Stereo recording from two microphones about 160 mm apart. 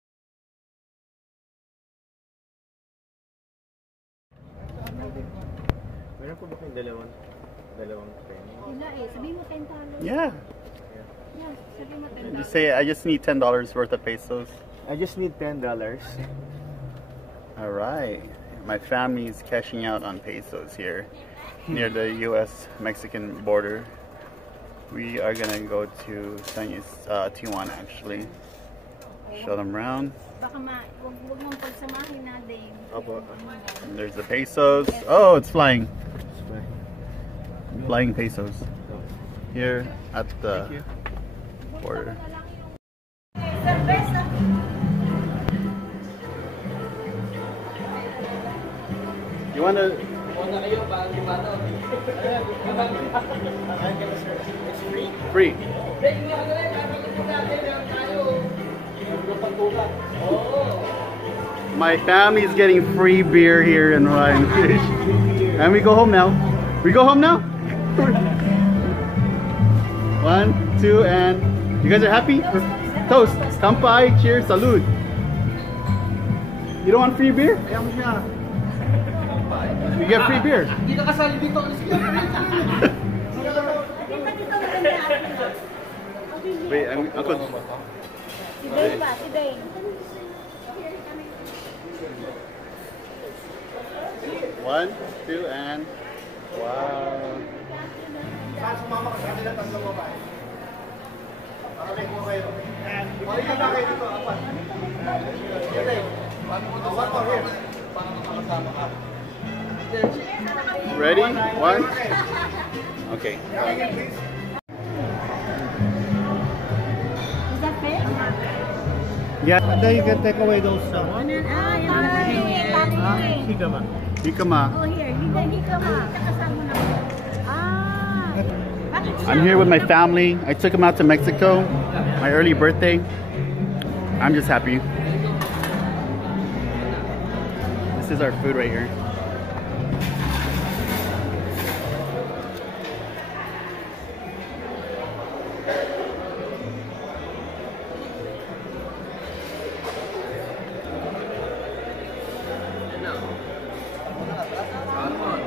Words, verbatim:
Meron po ba kayong dalawang, dalawang pen? Wala eh. Sabihin mo ten dollars. Yeah. Yeah, sabihin mo ten dollars. You say, I just need ten dollars worth of pesos. I just need ten dollars. Alright. My family is cashing out on pesos here near the U S Mexican border. We are gonna go to San uh, Tijuana actually. Show them around. There's the pesos. Oh, it's flying. Flying pesos. Here at the border. You wanna? It's free. Free. My family is getting free beer here in Lionfish, and we go home now. We go home now. One, two, and you guys are happy? Toast. Kampai. Cheers. Salud. You don't want free beer? You get free beer. Wait, I'm, Uncle. Today, pa, today. One, two, and wow. Ready? One? Okay. Is that fish? Yeah, then you can take away those stuff. Ah, hikama. Hikama. Oh, here. Hikama. Ah. I'm here with my family. I took them out to Mexico. My early birthday. I'm just happy. This is our food right here.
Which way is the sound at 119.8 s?
60° left (ahead or behind).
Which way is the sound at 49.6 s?
15° left (ahead or behind).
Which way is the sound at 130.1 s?
5° left (ahead or behind).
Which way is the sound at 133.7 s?
5° left (ahead or behind).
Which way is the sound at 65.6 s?
10° left (ahead or behind).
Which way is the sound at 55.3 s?
Centre (ahead or behind).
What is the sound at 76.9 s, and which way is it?
Speech, 15° left (ahead or behind).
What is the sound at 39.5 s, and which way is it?
Speech, 5° left (ahead or behind).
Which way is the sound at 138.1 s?
5° left (ahead or behind).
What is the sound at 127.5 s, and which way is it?
Music, 20° right (ahead or behind).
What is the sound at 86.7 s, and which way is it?
Speech, centre (ahead or behind).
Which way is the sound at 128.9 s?
15° right (ahead or behind).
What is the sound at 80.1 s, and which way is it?
Speech, centre (ahead or behind).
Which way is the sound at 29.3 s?
10° left (ahead or behind).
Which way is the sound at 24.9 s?
10° left (ahead or behind).